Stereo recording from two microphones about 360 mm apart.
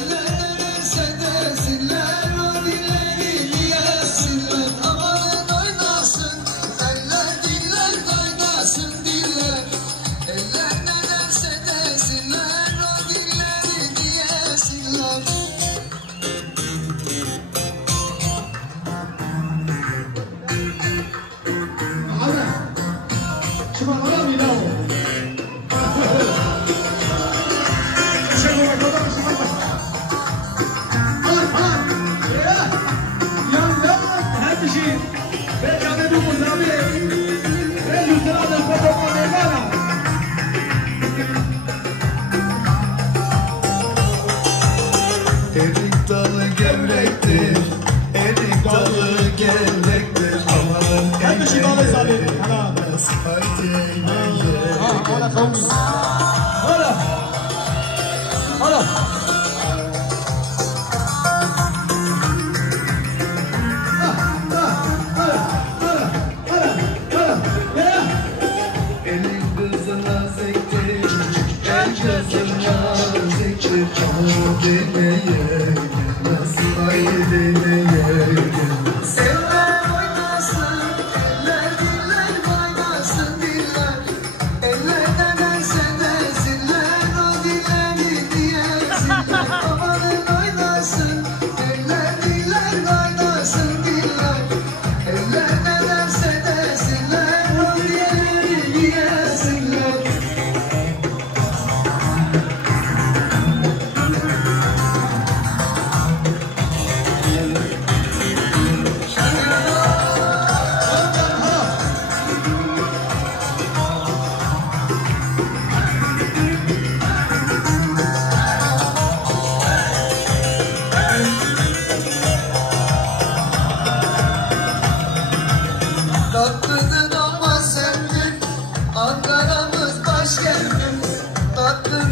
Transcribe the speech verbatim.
Erik dalı gevrektir, erik dalı gevrektir. Aman eğlenmez, haydi eğlenmez. Hala, hala. Elin kızına zektir, el kızına zektir. Aman eğlenmez, haydi eğlenmez. Eller oynasın, eller diller oynasın diller. Eller ne derse desinler, o dilleri diyesinler. Amanın oynasın, eller diller oynasın diller. Eller ne derse desinler, o dilleri diyesinler. Tatlıdır ama sevdim, Ankara'mız başkentim. Tatlı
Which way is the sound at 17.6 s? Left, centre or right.
Centre.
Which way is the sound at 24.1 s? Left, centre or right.
Centre.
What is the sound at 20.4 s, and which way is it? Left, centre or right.
Music, centre.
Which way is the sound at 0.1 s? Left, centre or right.
Centre.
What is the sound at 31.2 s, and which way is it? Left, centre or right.
Music, centre.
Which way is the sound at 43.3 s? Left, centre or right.
Left.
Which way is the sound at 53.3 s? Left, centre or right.
Left.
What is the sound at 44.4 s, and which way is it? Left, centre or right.
Music, centre.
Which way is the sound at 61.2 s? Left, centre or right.
Centre.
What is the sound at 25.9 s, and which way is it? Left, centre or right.
Music, centre.